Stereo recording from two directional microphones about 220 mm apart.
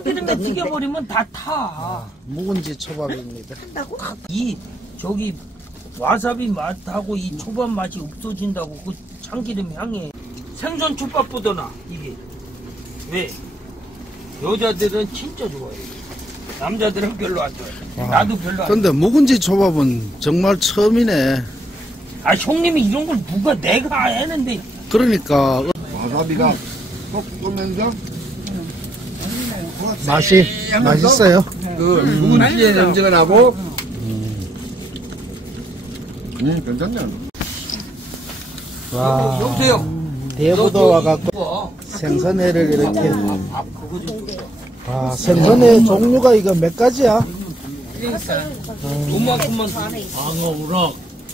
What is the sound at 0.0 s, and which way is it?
A man's voice, 30° left (ahead or behind).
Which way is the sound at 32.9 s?
50° right (ahead or behind).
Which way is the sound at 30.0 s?
10° right (ahead or behind).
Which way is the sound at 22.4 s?
5° right (ahead or behind).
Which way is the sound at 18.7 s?
Centre (ahead or behind).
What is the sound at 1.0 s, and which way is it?
Speech, 15° left (ahead or behind).